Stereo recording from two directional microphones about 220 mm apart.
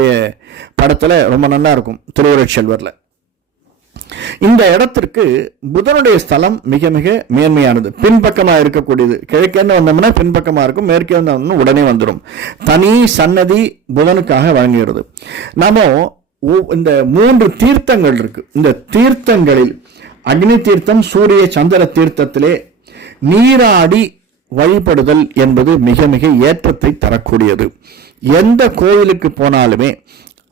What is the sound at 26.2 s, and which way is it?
A man's voice, 50° right (ahead or behind).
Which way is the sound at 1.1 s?
50° right (ahead or behind).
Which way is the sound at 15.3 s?
55° right (ahead or behind).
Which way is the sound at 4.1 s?
55° right (ahead or behind).